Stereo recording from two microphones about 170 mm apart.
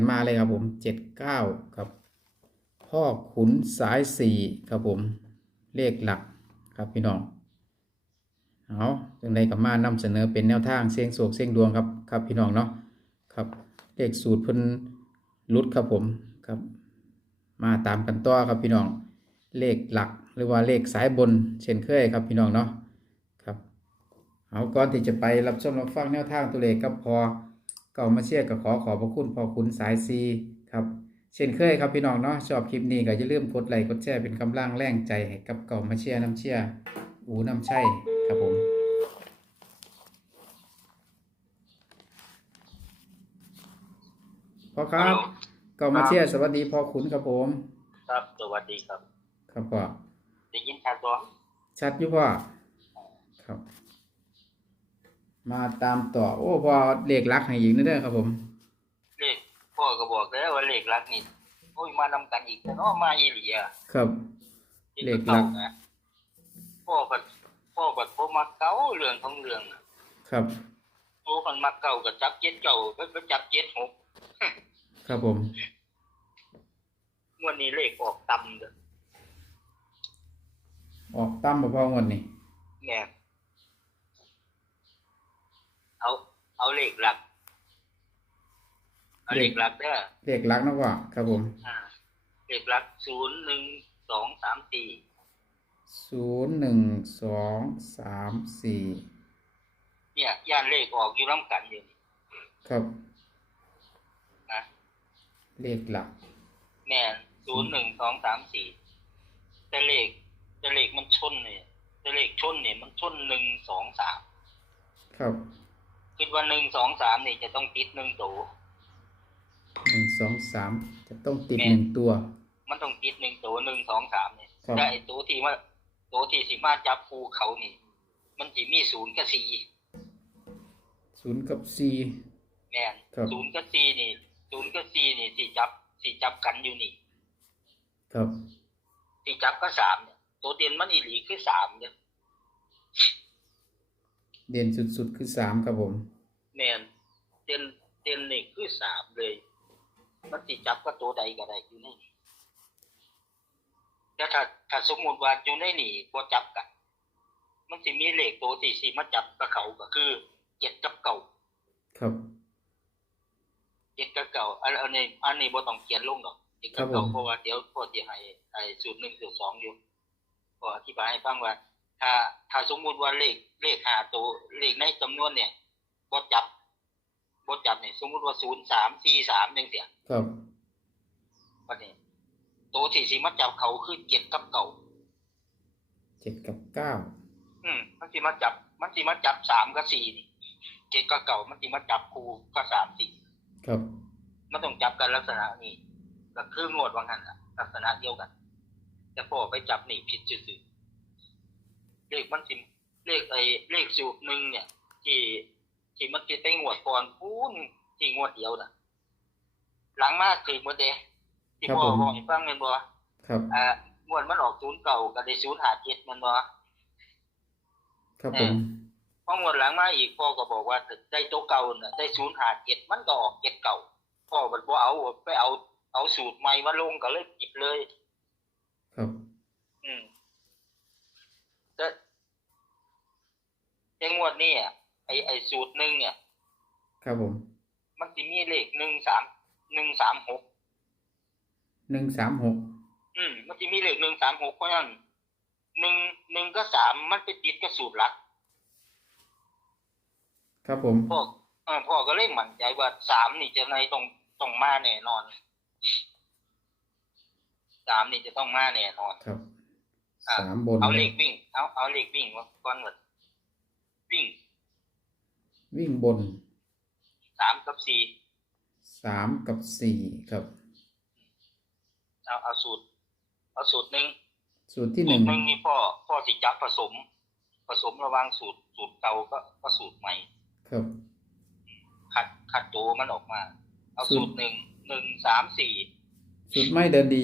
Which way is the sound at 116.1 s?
10° left (ahead or behind).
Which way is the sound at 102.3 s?
5° left (ahead or behind).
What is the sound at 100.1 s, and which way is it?
A man's voice, 10° left (ahead or behind).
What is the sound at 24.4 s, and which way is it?
Speech, centre (ahead or behind).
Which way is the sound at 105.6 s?
15° left (ahead or behind).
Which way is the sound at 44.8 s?
5° left (ahead or behind).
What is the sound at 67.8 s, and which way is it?
Speech, 5° left (ahead or behind).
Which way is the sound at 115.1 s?
15° left (ahead or behind).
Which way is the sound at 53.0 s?
10° left (ahead or behind).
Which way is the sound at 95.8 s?
20° left (ahead or behind).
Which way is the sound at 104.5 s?
5° left (ahead or behind).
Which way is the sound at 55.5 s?
20° left (ahead or behind).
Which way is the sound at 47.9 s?
10° left (ahead or behind).